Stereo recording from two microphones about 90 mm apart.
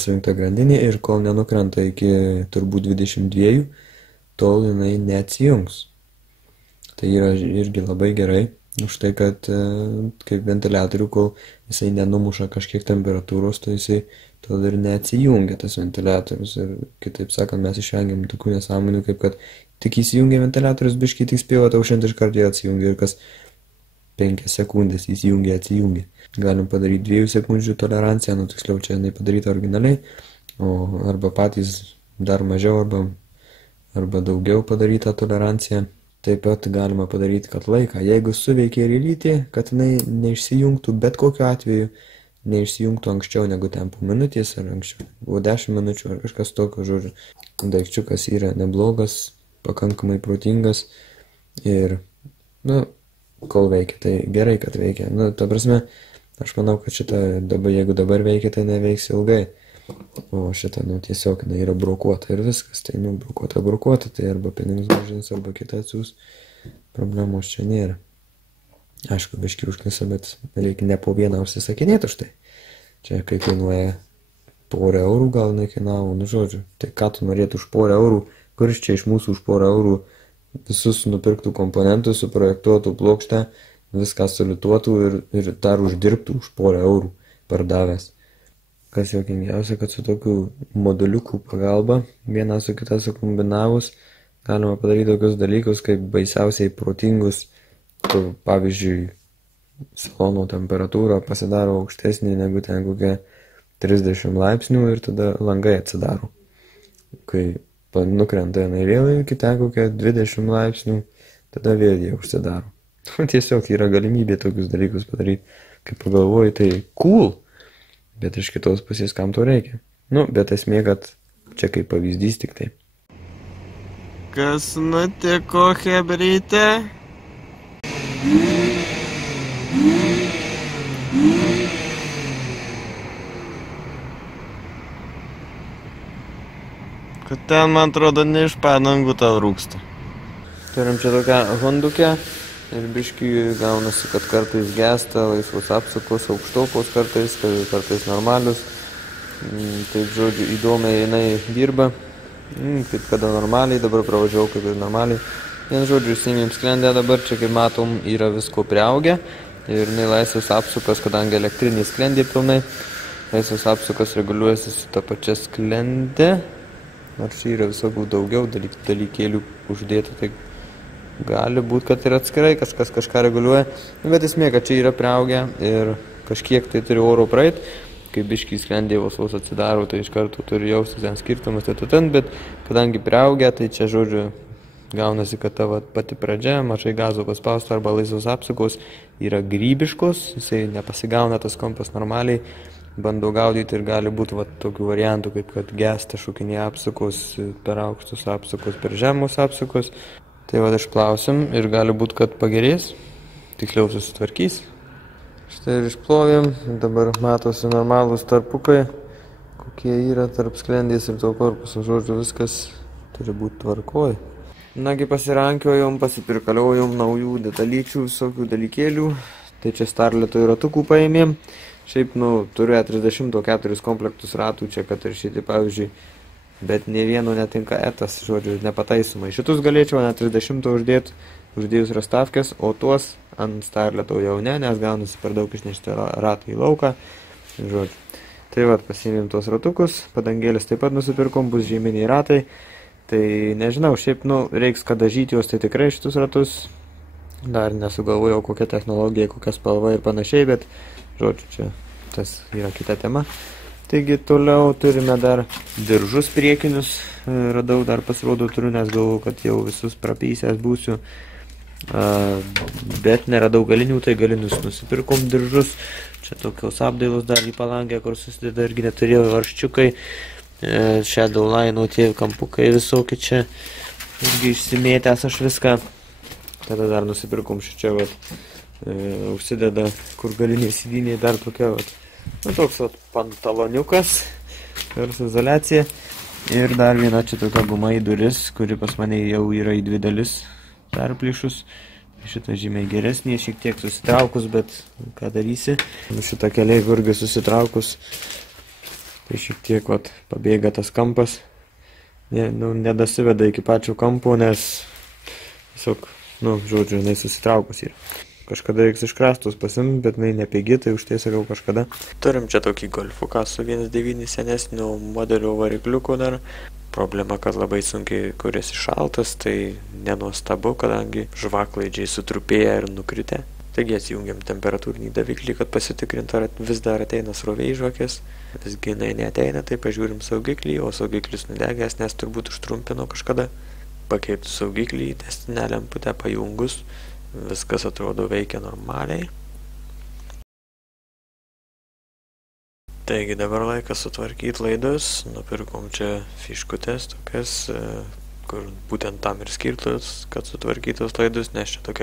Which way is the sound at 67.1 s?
70° right (ahead or behind).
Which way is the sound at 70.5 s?
90° right.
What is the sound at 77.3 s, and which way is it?
Speech, 35° right (ahead or behind).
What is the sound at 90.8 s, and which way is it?
Speech, 40° right (ahead or behind).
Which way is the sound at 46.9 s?
90° right.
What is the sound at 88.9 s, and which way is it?
Speech, 25° right (ahead or behind).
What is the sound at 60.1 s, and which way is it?
Speech, 55° right (ahead or behind).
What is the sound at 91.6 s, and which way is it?
Speech, 15° right (ahead or behind).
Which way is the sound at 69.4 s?
90° right.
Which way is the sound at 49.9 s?
90° right.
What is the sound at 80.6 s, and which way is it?
Speech, 55° right (ahead or behind).